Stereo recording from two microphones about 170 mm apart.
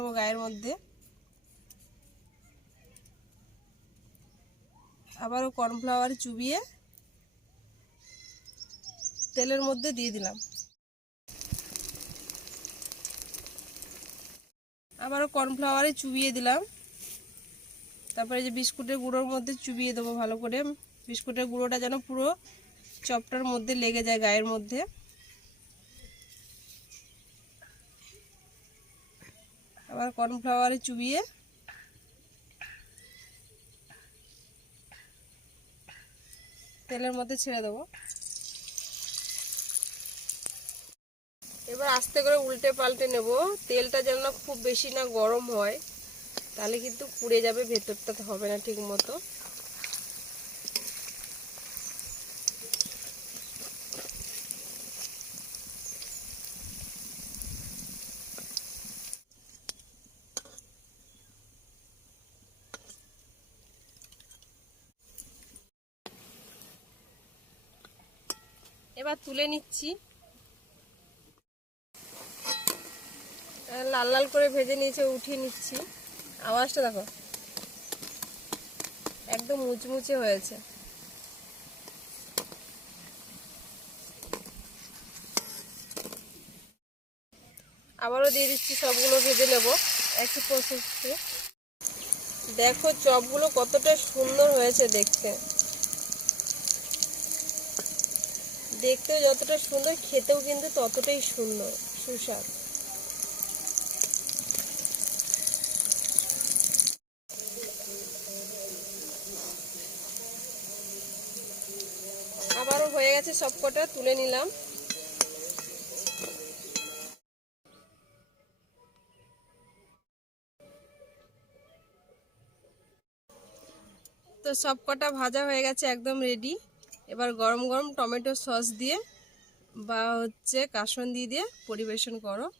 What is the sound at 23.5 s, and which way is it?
Speech, 35° left (ahead or behind).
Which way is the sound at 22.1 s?
30° left (ahead or behind).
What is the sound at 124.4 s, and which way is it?
Speech, 10° left (ahead or behind).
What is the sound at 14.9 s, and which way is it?
Speech, 30° left (ahead or behind).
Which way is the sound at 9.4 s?
30° left (ahead or behind).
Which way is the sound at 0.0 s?
30° left (ahead or behind).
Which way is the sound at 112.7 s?
25° right (ahead or behind).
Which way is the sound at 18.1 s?
30° left (ahead or behind).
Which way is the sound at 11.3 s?
5° left (ahead or behind).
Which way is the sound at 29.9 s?
30° left (ahead or behind).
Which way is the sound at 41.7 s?
15° right (ahead or behind).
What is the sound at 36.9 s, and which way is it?
Speech, 30° left (ahead or behind).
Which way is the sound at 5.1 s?
30° left (ahead or behind).